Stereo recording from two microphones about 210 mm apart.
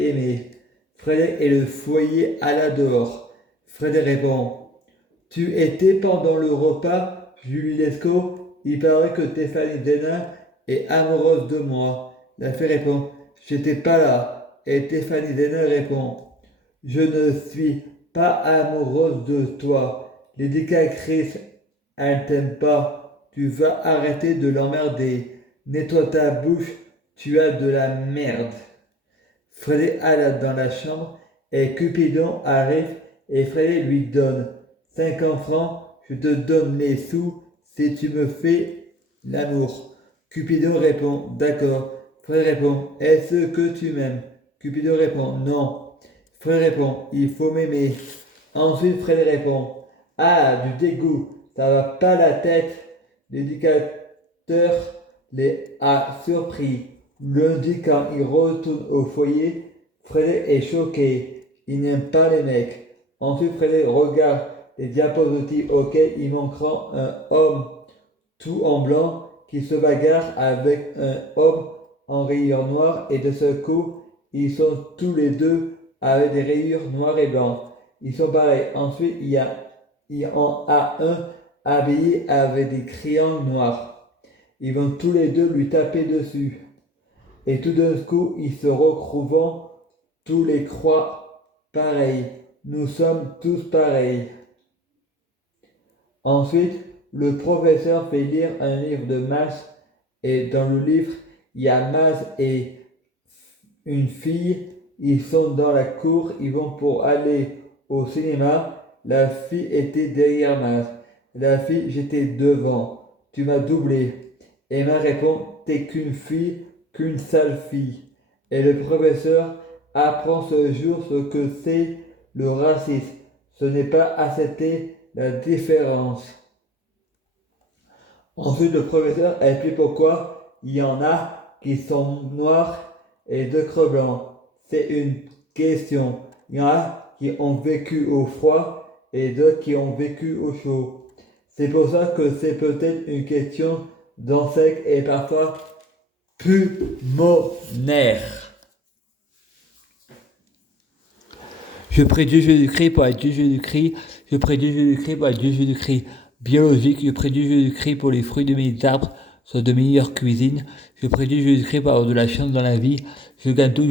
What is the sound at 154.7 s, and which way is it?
Speech, 15° left (ahead or behind).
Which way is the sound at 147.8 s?
30° left (ahead or behind).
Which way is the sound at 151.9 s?
35° left (ahead or behind).